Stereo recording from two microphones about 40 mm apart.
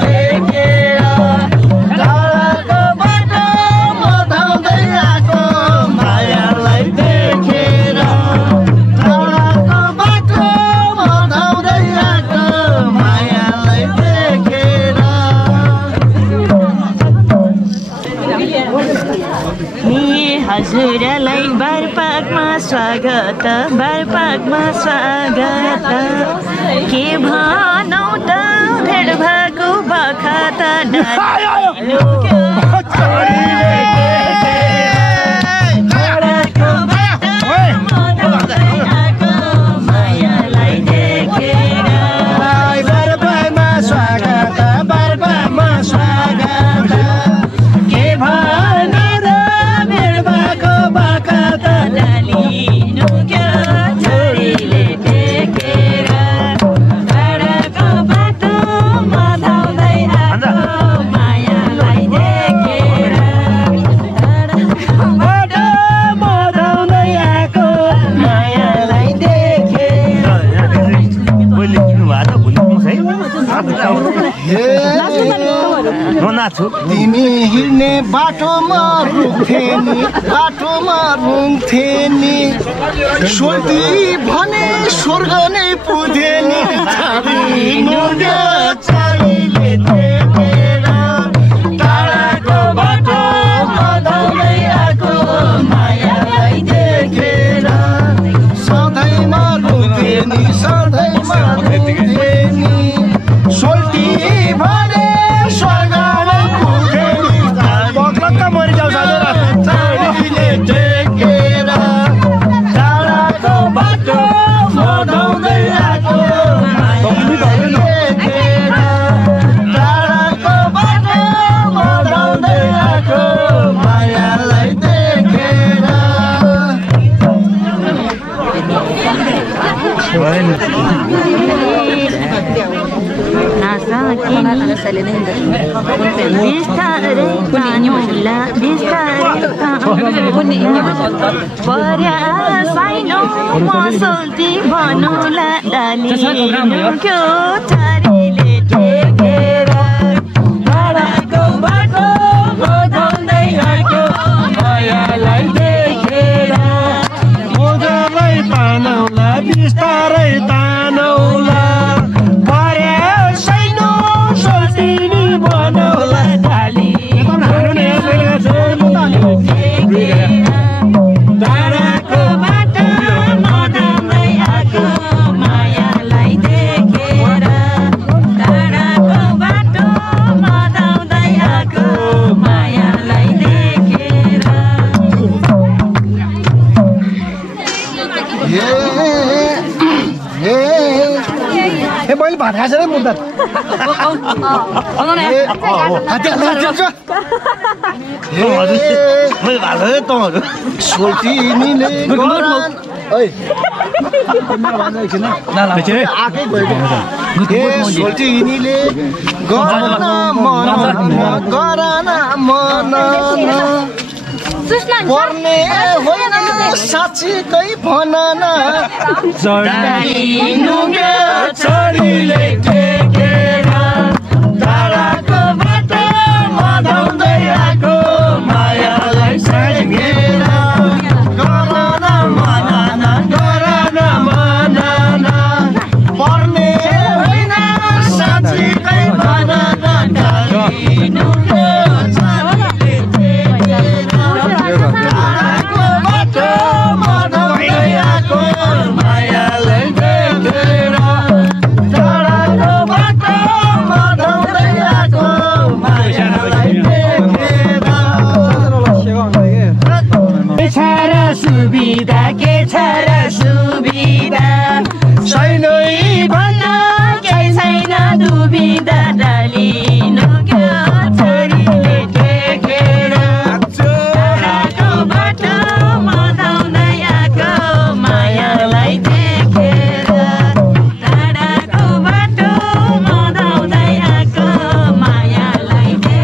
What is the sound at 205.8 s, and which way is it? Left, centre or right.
Speech, right.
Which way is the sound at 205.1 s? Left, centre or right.
Centre.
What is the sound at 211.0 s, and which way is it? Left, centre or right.
Speech, centre.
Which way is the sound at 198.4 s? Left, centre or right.
Centre.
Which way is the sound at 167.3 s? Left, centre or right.
Right.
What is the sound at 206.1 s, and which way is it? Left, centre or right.
Speech, right.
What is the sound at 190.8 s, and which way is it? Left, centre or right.
Speech, centre.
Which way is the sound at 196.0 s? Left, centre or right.
Right.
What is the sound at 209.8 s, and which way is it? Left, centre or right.
Speech, centre.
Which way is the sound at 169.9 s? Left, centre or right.
Right.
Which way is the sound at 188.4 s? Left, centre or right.
Centre.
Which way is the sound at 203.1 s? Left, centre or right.
Centre.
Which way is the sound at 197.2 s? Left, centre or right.
Left.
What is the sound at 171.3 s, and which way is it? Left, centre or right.
Music, centre.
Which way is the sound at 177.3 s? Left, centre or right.
Centre.